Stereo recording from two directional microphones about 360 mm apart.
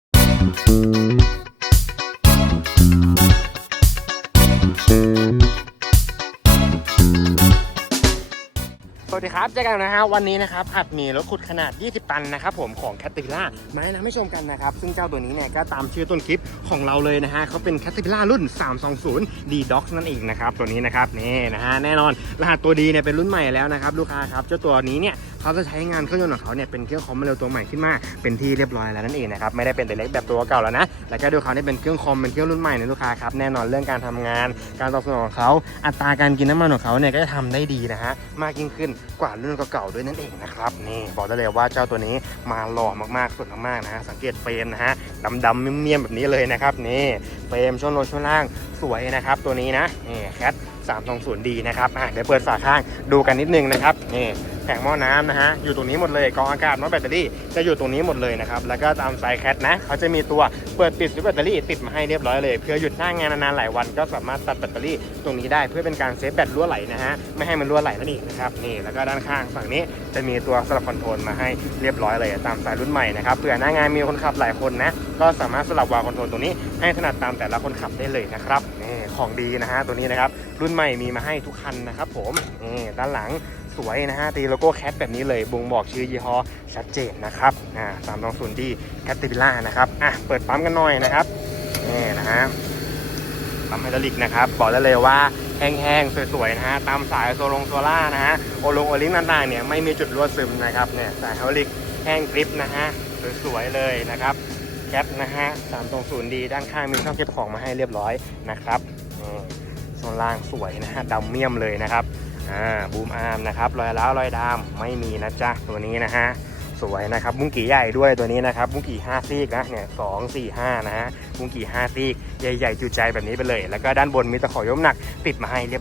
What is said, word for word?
สวัสดีครับเจอกันนะฮะวันนี้นะครับอัดมีรถขุดขนาดยี่สิบตันนะครับผมของ Caterpillar มาให้นะไม่ชมกันนะครับซึ่งเจ้าตัวนี้เนี่ยก็ตามชื่อต้นคลิปของเราเลยนะฮะเขาเป็น Caterpillar รุ่น สามสองศูนย์ ดี ด็อกซ์ นั่นเองนะครับตัวนี้นะครับนี่นะฮะแน่นอนรหัสตัวดีเนี่ยเป็นรุ่นใหม่แล้วนะครับลูกค้าครับเจ้าตัวนี้เนี่ยเขาจะใช้งานเครื่องยนต์ของเขาเนี่ยเป็นเครื่องคอมมาเร็วตัวใหม่ขึ้นมาเป็นที่เรียบร้อยแล้วนั่นเองนะครับไม่ได้เป็นแต่เล็กแบบตัวเก่าแล้วนะแล้วก็ด้วยเขาเนี่ยเป็นเครื่องคอมเป็นเครื่องรุ่นใหม่นะลูกค้าครับแน่นอนเรื่องการทำงานการตอบสนองของเขาอัตราการกินน้ำมันของเขาเนี่ยก็จะทำได้ดีนะฮะมากยิ่งขึ้นกว่ารุ่นเก่าๆด้วยนั่นเองนะครับนี่บอกได้เลยว่าเจ้าตัวนี้มาหล่อมากๆสุดมากๆนะฮะสังเกตเฟรมนะฮะดำๆเมี่ยมๆแบบนี้เลยนะครับนี่เฟรมช่วงโลช่วงล่างสวยนะครับตัวนี้นะนี่แคทสามสองศูนย์ ดี นะครับอ่ะเดี๋ยวเปิดฝาข้างดูกันนิดนึงนะครับนี่แผงหม้อน้ำนะฮะอยู่ตรงนี้หมดเลยกองอากาศหม้อแบตเตอรี่จะอยู่ตรงนี้หมดเลยนะครับแล้วก็ตามไซส์แคทนะเขาจะมีตัวเปิดปิดแบตเตอรี่ติดมาให้เรียบร้อยเลยเพื่อหยุดหน้างานนานๆหลายวันก็สามารถตัดแบตเตอรี่ตรงนี้ได้เพื่อเป็นการเซฟแบตรั่วไหลนะฮะไม่ให้มันรั่วไหลนั่นเองนะครับนี่แล้วก็ด้านข้างฝั่งนี้จะมีตัวสลับคอนโทรลมาให้เรียบร้อยเลยตามสายรุ่นใหม่นะครับเผื่อหน้างานมีคนขับหลายคนนะก็สามารถสลับวาล์วคอนโทรลตรงนี้ให้ถนัดตามแต่ละคนขับได้เลยนะครับนี่ของดีนะฮะตัวนี้นะครับรุ่นใหม่มีมาให้ทุกคันนะครับผมนี่ด้านหลังสวยนะฮะตีโลโก้แคทแบบนี้เลยบ่งบอกชื่อยี่ห้อชัดเจนนะครับอ่าสามสองศูนย์ ดี Caterpillar นะครับอ่ะเปิดปั๊มกันหน่อยนะครับนี่นะฮะปั๊มไฮดรอลิกนะครับบอกได้เลยว่าแห้งๆสวยๆนะฮะตามสายโซลงโซล่านะฮะโอลงโอลิงต่างๆเนี่ยไม่มีจุดรั่วซึมนะครับเนี่ยสายไฮดรอลิกแห้งกริปนะฮะสวยๆเลยนะครับแคทนะฮะสามสองศูนย์ ดี ด้านข้างมีช่องเก็บของมาให้เรียบร้อยนะครับนี่โซนล่างสวยนะฮะดำเมี่ยมเลยนะครับอ่าบูมอาร์มนะครับรอยร้าวรอยดามไม่มีนะจ๊ะตัวนี้นะฮะสวยนะครับบุ้งกี่ใหญ่ด้วยตัวนี้นะครับบุ้งกี่ห้าซีกนะเนี่ยสองสี่ห้านะฮะบุ้งกี่ห้าซีกใหญ่ๆจุใจแบบนี้ไปเลยแล้วก็ด้านบนมีตะขอยกน้ำหนักติดมาให้เรียบ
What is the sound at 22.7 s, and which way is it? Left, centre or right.
Speech, centre.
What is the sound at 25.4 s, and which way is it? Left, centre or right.
Speech, right.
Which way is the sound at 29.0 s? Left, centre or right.
Centre.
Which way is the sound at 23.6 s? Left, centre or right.
Right.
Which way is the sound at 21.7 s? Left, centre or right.
Right.